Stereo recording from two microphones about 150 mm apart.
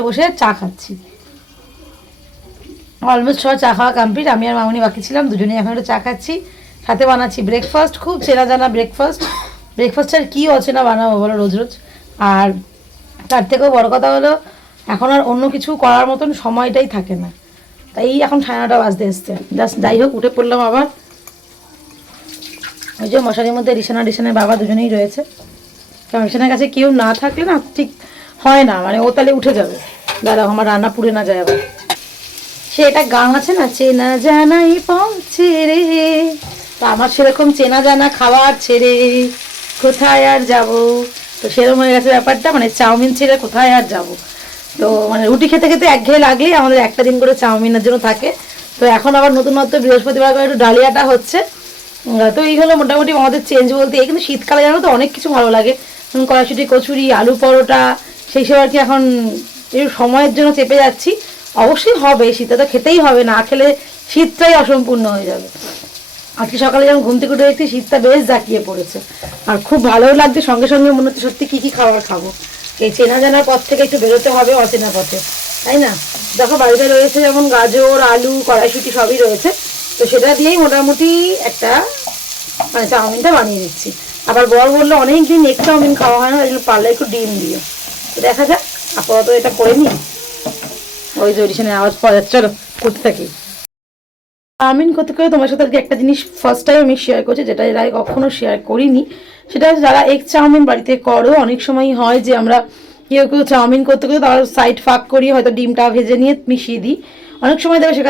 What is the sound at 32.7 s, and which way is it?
Frying, centre (ahead or behind).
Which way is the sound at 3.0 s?
Centre (ahead or behind).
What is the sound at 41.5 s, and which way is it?
Frying, centre (ahead or behind).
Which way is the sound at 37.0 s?
15° left (ahead or behind).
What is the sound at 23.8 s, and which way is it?
Speech, 10° right (ahead or behind).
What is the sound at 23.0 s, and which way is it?
Frying, centre (ahead or behind).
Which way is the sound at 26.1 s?
Centre (ahead or behind).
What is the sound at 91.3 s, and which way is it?
Speech, 5° right (ahead or behind).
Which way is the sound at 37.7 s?
30° left (ahead or behind).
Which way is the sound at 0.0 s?
Centre (ahead or behind).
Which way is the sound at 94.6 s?
Centre (ahead or behind).